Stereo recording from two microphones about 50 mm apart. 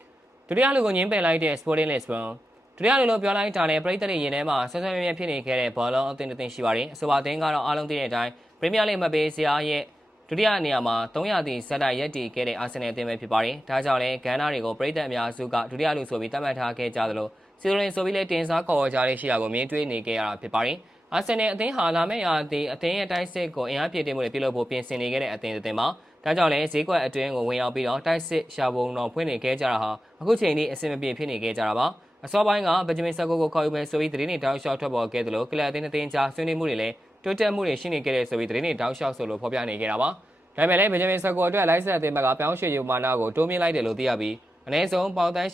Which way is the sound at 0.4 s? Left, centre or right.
Right.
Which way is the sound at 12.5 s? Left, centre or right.
Centre.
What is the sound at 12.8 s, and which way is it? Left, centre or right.
Speech, centre.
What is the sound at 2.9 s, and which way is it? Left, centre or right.
Speech, centre.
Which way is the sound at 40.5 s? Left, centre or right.
Right.